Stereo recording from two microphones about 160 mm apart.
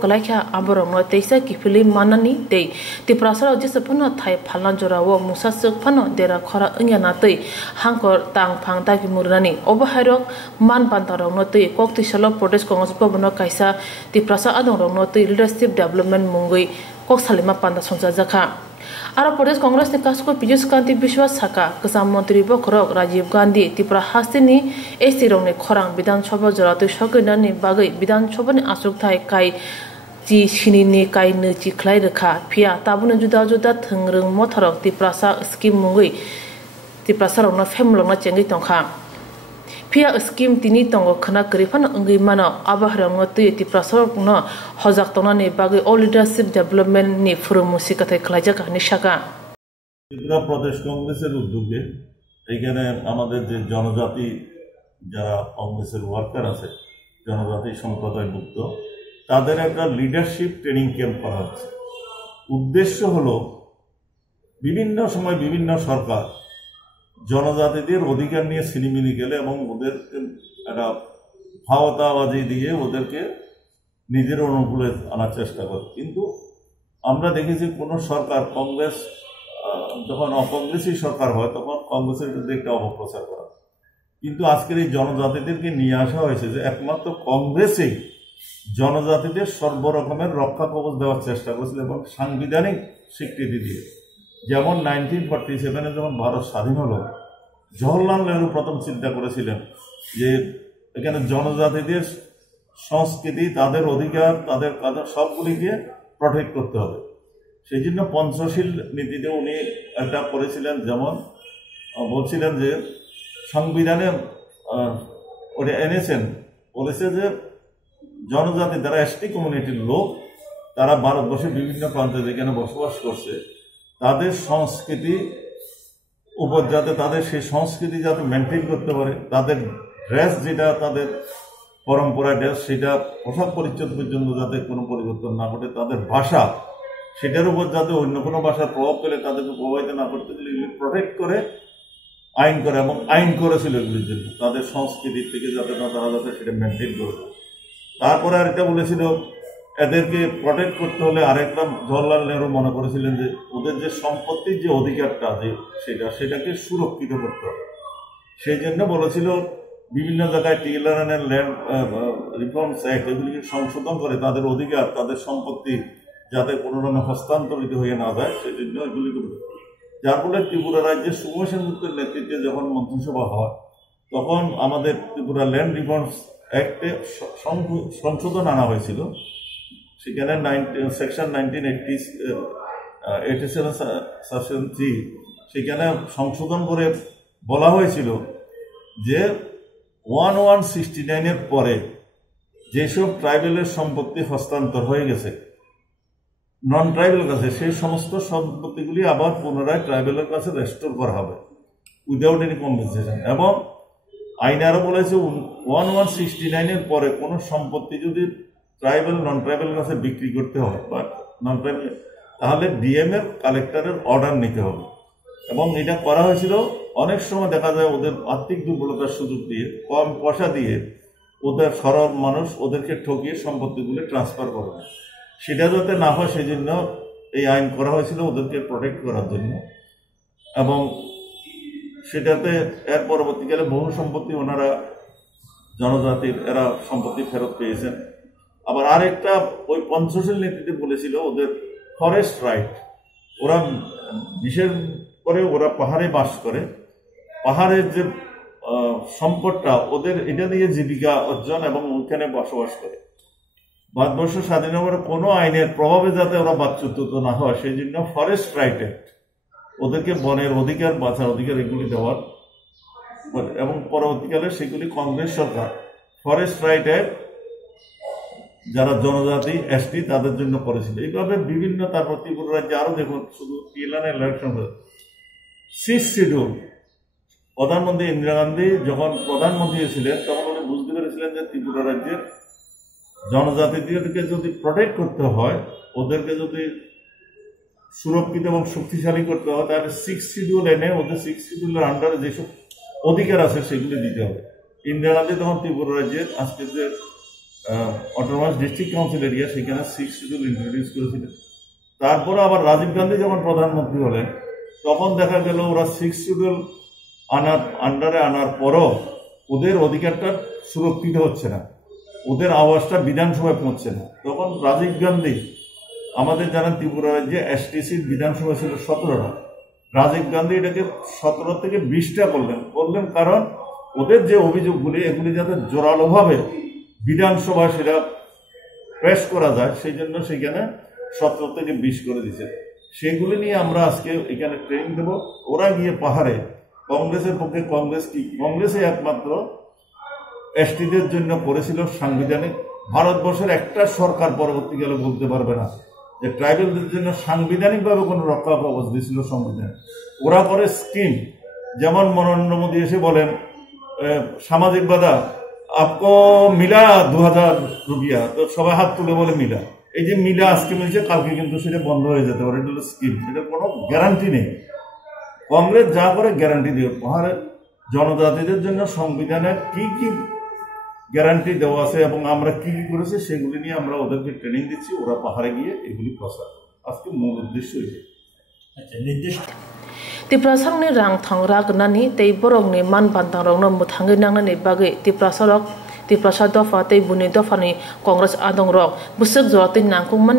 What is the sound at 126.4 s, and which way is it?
A man's voice, centre (ahead or behind).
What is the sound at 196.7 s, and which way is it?
A man's voice, 5° left (ahead or behind).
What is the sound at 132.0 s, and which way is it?
A man's voice, 5° left (ahead or behind).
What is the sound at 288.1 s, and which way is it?
A man's voice, 10° left (ahead or behind).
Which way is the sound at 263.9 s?
10° left (ahead or behind).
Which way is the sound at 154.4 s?
5° left (ahead or behind).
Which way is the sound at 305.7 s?
5° left (ahead or behind).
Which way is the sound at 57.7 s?
5° left (ahead or behind).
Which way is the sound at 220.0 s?
Centre (ahead or behind).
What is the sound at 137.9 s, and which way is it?
A man's voice, 10° left (ahead or behind).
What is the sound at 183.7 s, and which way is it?
A man's voice, centre (ahead or behind).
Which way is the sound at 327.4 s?
10° left (ahead or behind).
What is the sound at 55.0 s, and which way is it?
A man's voice, centre (ahead or behind).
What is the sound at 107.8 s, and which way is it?
A man's voice, 10° left (ahead or behind).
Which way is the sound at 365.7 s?
5° left (ahead or behind).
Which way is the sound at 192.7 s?
5° left (ahead or behind).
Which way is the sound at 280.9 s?
5° left (ahead or behind).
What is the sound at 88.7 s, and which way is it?
A man's voice, 5° left (ahead or behind).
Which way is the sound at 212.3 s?
5° left (ahead or behind).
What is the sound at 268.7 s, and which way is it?
A man's voice, 10° left (ahead or behind).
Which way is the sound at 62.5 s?
10° left (ahead or behind).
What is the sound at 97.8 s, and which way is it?
A man's voice, 5° left (ahead or behind).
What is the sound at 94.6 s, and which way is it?
A man's voice, 5° left (ahead or behind).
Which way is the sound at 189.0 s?
Centre (ahead or behind).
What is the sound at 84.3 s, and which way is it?
A man's voice, 5° left (ahead or behind).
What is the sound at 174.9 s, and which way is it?
A man's voice, centre (ahead or behind).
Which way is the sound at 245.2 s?
5° left (ahead or behind).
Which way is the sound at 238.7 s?
5° left (ahead or behind).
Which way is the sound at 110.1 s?
5° left (ahead or behind).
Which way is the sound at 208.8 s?
5° left (ahead or behind).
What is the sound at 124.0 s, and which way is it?
A man's voice, 5° left (ahead or behind).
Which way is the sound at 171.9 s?
Centre (ahead or behind).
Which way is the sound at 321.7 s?
10° left (ahead or behind).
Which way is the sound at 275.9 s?
10° left (ahead or behind).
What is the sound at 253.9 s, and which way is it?
A man's voice, 5° left (ahead or behind).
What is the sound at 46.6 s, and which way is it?
A man's voice, 10° left (ahead or behind).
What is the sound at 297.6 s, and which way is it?
A man's voice, 5° left (ahead or behind).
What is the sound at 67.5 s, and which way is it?
A man's voice, 10° left (ahead or behind).